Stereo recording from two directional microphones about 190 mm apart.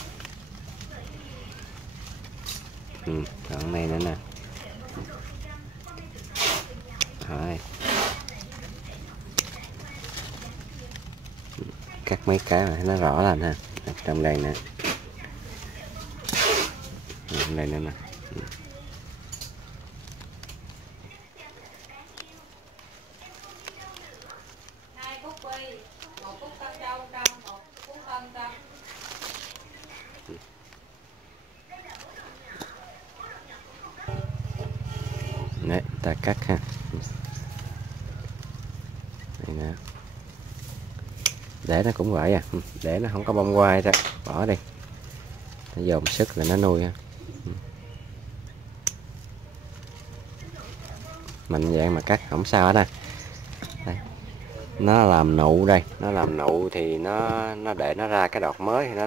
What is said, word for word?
Ừ, chọn này nữa nè. Rồi. Cắt mấy cái mà nó rõ lên ha. Trong đây nè. Trong đây nữa nè. Đấy, ta cắt ha. Đây nè. Để nó cũng vậy à, để nó không có bông quai ra, bỏ đi. Nó dồn sức là nó nuôi ha. Mạnh dạng mà cắt không sao hết nè. Đây. Nó làm nụ đây, nó làm nụ thì nó nó để nó ra cái đọt mới thì nó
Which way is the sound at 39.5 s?
20° right (ahead or behind).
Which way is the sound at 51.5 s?
20° right (ahead or behind).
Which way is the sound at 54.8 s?
35° right (ahead or behind).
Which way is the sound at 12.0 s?
25° right (ahead or behind).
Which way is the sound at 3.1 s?
5° left (ahead or behind).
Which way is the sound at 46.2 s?
20° right (ahead or behind).